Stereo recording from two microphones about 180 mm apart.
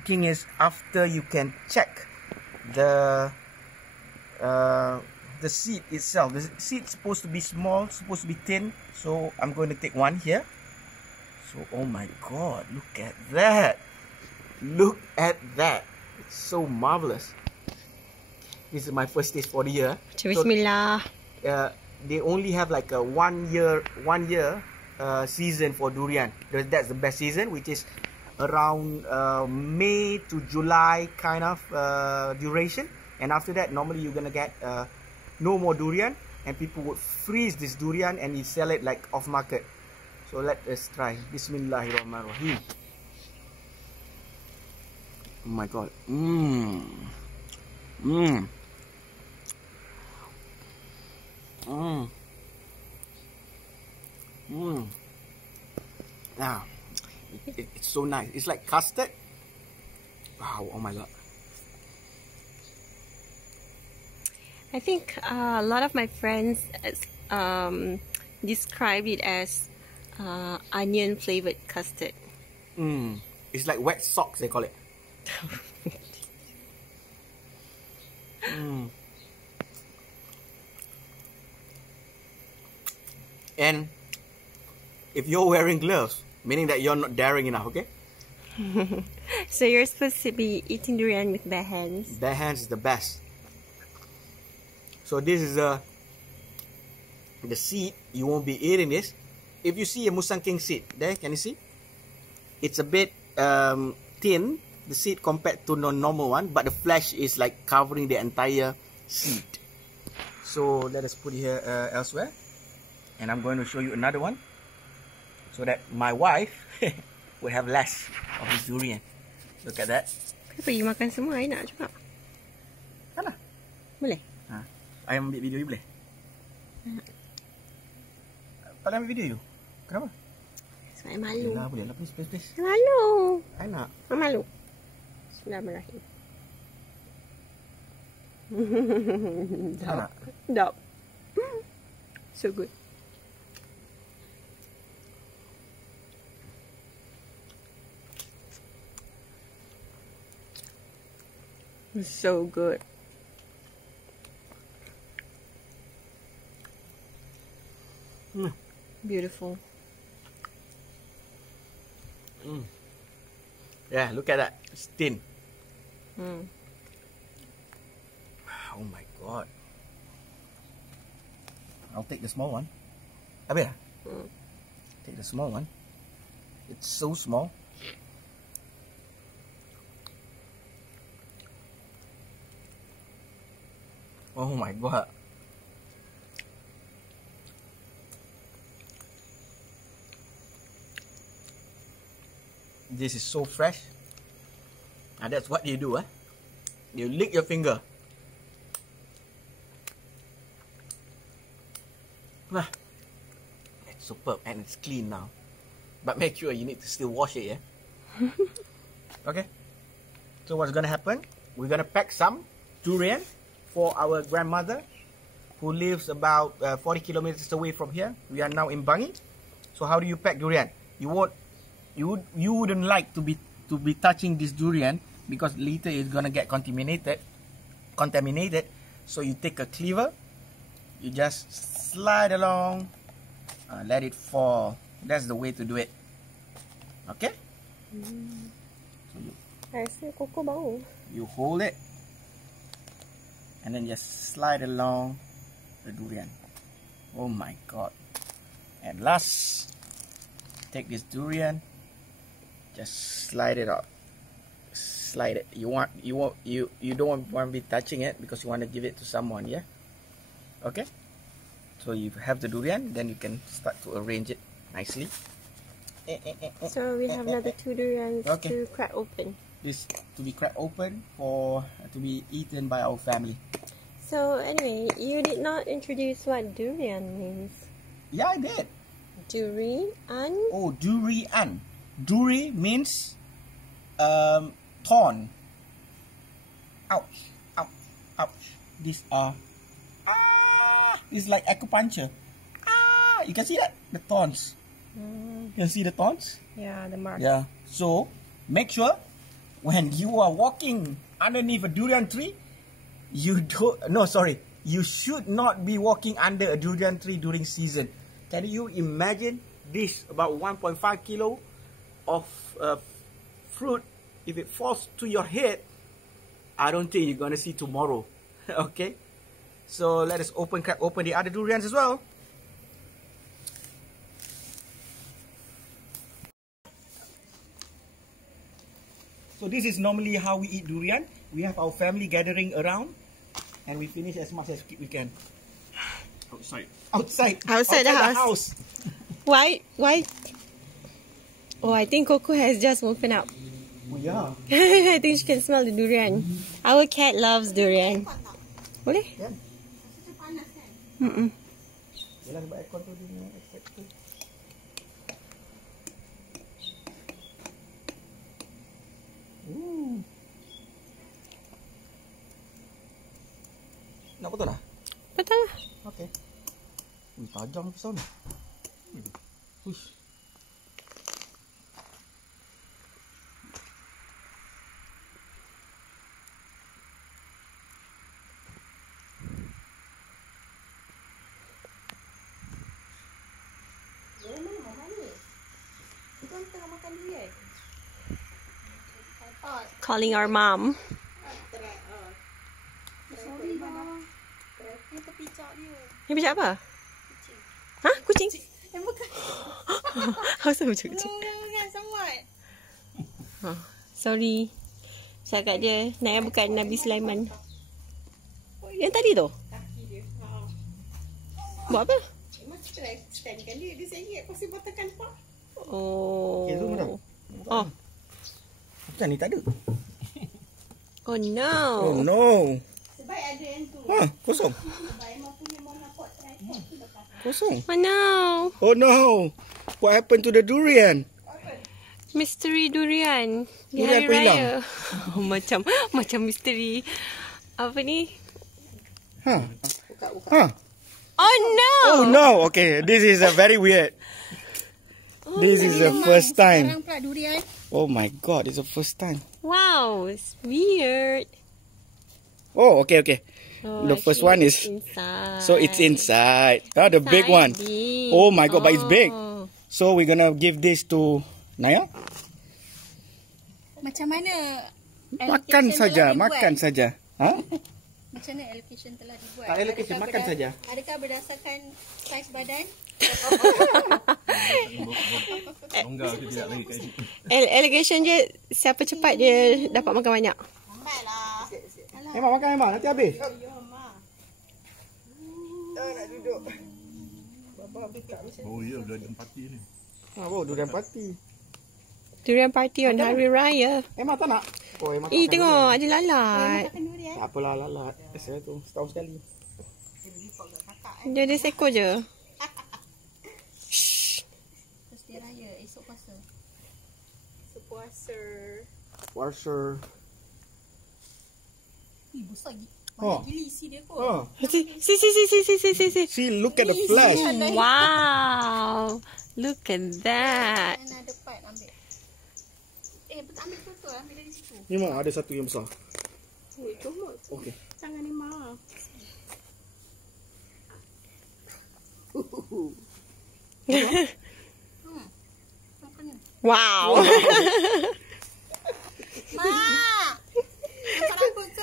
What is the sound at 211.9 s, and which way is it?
A man's voice, 10° right (ahead or behind).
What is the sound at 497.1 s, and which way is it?
A woman's voice, 40° right (ahead or behind).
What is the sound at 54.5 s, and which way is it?
Speech, 5° right (ahead or behind).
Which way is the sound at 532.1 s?
25° right (ahead or behind).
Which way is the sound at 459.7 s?
45° right (ahead or behind).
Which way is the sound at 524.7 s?
40° right (ahead or behind).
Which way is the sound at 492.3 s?
50° right (ahead or behind).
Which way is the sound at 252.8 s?
Centre (ahead or behind).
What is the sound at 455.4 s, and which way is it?
Speech, 50° right (ahead or behind).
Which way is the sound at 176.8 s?
20° right (ahead or behind).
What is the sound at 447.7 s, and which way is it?
Speech, 35° right (ahead or behind).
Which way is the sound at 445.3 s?
30° right (ahead or behind).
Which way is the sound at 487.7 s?
45° right (ahead or behind).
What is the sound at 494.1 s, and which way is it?
Speech, 35° right (ahead or behind).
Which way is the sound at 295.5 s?
30° left (ahead or behind).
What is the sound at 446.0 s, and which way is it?
Speech, 50° right (ahead or behind).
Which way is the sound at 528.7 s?
5° left (ahead or behind).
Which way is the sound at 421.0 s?
25° right (ahead or behind).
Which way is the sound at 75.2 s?
5° right (ahead or behind).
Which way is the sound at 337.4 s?
10° right (ahead or behind).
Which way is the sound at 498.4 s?
30° right (ahead or behind).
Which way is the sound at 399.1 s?
35° right (ahead or behind).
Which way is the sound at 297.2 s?
30° left (ahead or behind).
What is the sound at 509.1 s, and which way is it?
Speech, 20° right (ahead or behind).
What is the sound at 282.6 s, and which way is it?
Speech, 30° left (ahead or behind).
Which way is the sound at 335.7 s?
10° right (ahead or behind).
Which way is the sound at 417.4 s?
25° right (ahead or behind).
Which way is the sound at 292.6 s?
30° left (ahead or behind).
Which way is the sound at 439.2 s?
75° right (ahead or behind).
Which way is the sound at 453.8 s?
50° right (ahead or behind).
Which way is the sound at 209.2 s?
10° right (ahead or behind).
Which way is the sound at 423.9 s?
75° right (ahead or behind).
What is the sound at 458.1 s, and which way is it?
Speech, 50° right (ahead or behind).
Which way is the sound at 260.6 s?
Centre (ahead or behind).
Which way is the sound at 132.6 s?
10° left (ahead or behind).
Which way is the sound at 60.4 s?
10° right (ahead or behind).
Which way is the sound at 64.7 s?
5° right (ahead or behind).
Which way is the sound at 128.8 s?
15° right (ahead or behind).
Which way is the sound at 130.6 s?
15° left (ahead or behind).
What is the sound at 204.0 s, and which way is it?
Speech, 5° right (ahead or behind).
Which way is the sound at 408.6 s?
40° right (ahead or behind).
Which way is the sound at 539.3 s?
30° right (ahead or behind).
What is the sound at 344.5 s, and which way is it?
A woman's voice, 50° right (ahead or behind).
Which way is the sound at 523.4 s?
15° right (ahead or behind).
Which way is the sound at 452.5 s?
65° right (ahead or behind).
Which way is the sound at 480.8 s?
35° right (ahead or behind).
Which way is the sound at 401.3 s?
30° right (ahead or behind).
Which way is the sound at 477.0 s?
35° right (ahead or behind).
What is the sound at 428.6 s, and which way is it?
Speech, 60° right (ahead or behind).